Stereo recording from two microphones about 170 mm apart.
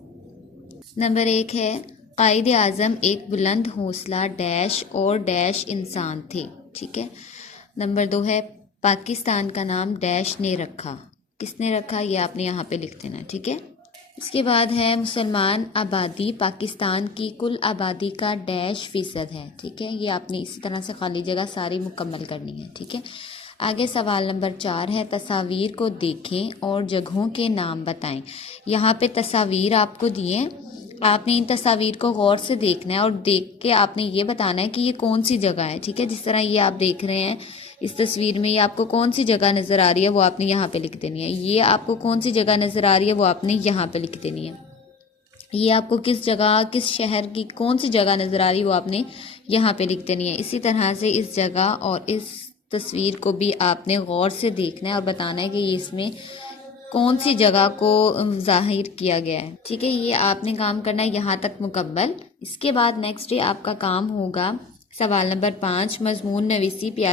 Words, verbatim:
Number एक है कायद आज़म एक बुलंद हौसला डैश और डैश इंसान थे। ठीक है। नंबर दो है पाकिस्तान का नाम डैश ने रखा। किसने रखा ये आपने यहाँ पे लिख देना। ठीक है। इसके बाद है मुसलमान आबादी पाकिस्तान की कुल आबादी का डैश फीसद है। ठीक है। ये आपने इसी तरह से खाली जगह सारी मुकम्मल करनी है। ठीक है। आगे सवाल नंबर चार है तस्वीर को देखें और जगहों के नाम बताएं। यहाँ पे तस्वीर आपको दिए, आपने इन तस्वीर को गौर से देखना है और देख के आपने ये बताना है कि ये कौन सी जगह है। ठीक है। जिस तरह ये आप देख रहे हैं इस तस्वीर में, ये आपको कौन सी जगह नज़र आ रही है वो आपने यहाँ पे लिख देनी है। ये आपको कौन सी जगह नज़र आ रही है वो आपने यहाँ पे लिख देनी है। ये आपको किस जगह किस शहर की कौन सी जगह नज़र आ रही है वो आपने यहाँ पे लिख देनी है। इसी तरह से इस जगह और इस तस्वीर को भी आपने गौर से देखना है और बताना है कि ये इसमें कौन सी जगह को जाहिर किया गया है। ठीक है। ये आपने काम करना है यहाँ तक मुकम्मल। इसके बाद नेक्स्ट डे आपका काम होगा सवाल नंबर पाँच मजमून नवीसी प्यार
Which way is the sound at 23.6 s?
30° left (ahead or behind).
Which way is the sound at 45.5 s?
35° left (ahead or behind).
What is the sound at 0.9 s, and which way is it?
A woman's voice, 40° left (ahead or behind).